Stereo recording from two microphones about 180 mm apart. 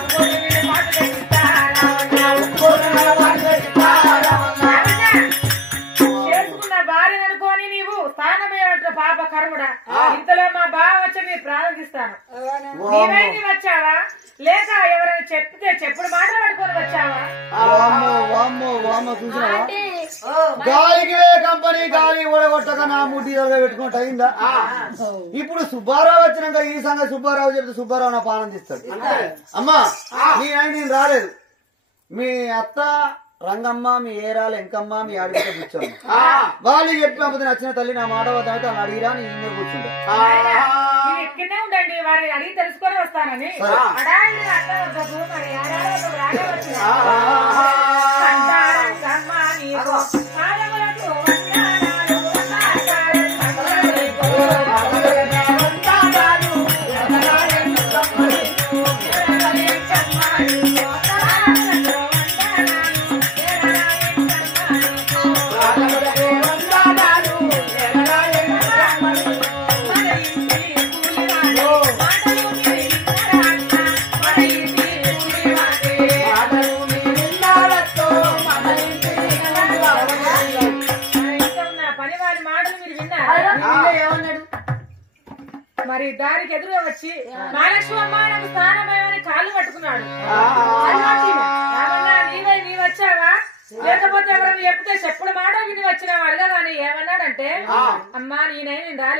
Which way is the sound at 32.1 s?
25° right (ahead or behind).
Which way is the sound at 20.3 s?
15° right (ahead or behind).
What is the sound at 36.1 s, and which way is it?
Speech, 25° left (ahead or behind).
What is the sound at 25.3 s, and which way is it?
A man's voice, 25° right (ahead or behind).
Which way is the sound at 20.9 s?
25° right (ahead or behind).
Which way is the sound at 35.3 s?
5° left (ahead or behind).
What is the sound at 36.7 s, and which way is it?
A man's voice, 25° right (ahead or behind).